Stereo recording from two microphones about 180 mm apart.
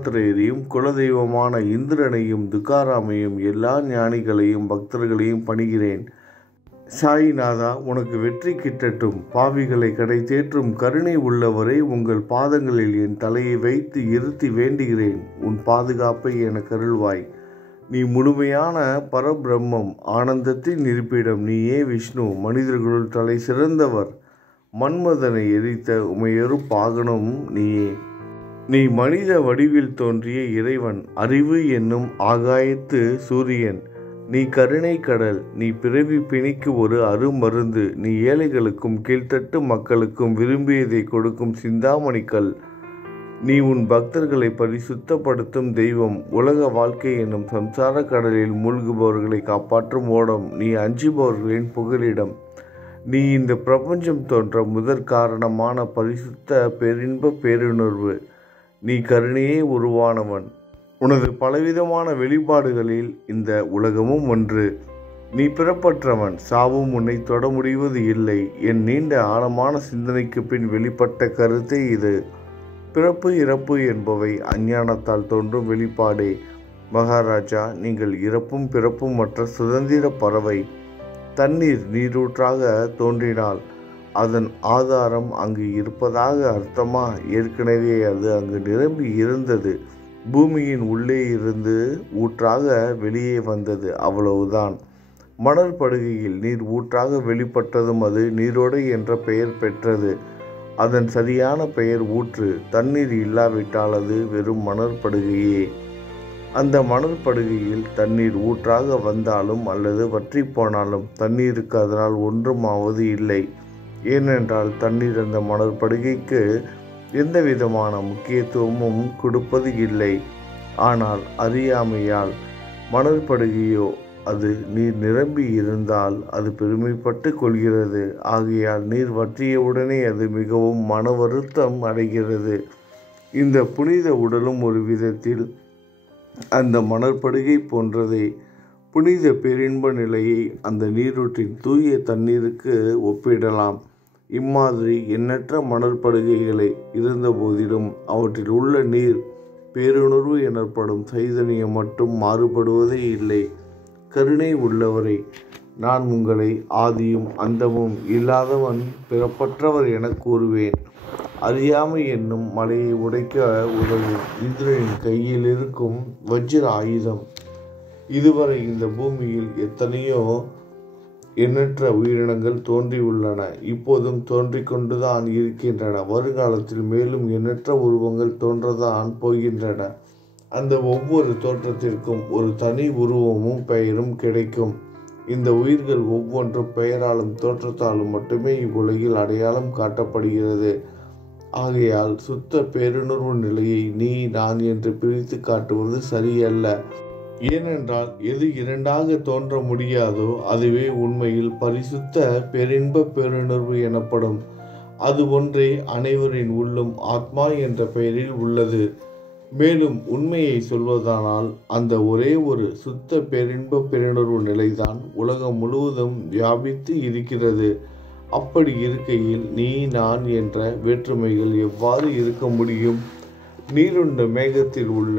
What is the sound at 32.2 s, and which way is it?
Speech, 10° left (ahead or behind).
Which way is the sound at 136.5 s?
15° left (ahead or behind).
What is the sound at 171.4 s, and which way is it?
Speech, 20° left (ahead or behind).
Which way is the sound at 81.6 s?
10° left (ahead or behind).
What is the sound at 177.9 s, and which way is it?
Speech, 35° left (ahead or behind).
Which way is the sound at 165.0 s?
25° left (ahead or behind).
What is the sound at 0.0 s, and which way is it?
Speech, 15° left (ahead or behind).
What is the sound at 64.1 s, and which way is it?
A man's voice, centre (ahead or behind).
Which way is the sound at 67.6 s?
10° left (ahead or behind).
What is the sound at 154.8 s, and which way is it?
A man's voice, 5° left (ahead or behind).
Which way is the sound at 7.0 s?
15° left (ahead or behind).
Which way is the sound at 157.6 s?
5° left (ahead or behind).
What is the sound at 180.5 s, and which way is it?
Speech, 30° left (ahead or behind).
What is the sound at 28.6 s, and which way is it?
A man's voice, 5° left (ahead or behind).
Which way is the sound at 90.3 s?
10° left (ahead or behind).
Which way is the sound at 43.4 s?
Centre (ahead or behind).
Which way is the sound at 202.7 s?
30° left (ahead or behind).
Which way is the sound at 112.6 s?
15° left (ahead or behind).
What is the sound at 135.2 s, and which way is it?
A man's voice, 15° left (ahead or behind).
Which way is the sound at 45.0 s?
10° left (ahead or behind).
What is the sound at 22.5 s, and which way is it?
Speech, 15° left (ahead or behind).